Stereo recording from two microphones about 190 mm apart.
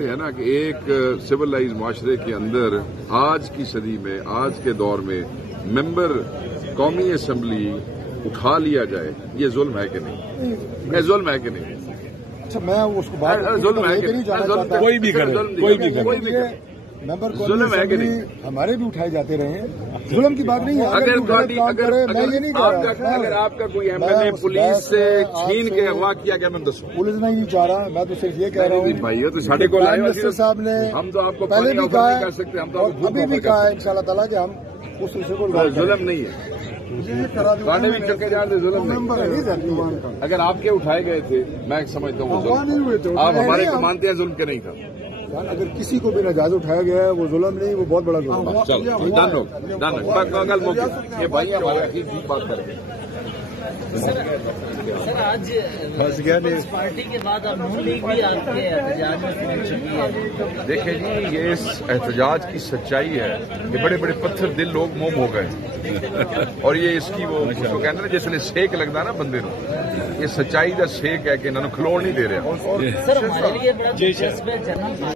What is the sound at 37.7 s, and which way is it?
A man's voice, 15° left (ahead or behind).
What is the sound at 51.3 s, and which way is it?
Speech, 20° right (ahead or behind).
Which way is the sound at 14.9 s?
40° right (ahead or behind).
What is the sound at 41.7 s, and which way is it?
Speech, centre (ahead or behind).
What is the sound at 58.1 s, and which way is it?
Speech, 60° left (ahead or behind).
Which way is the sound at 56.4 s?
50° left (ahead or behind).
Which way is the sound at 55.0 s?
55° left (ahead or behind).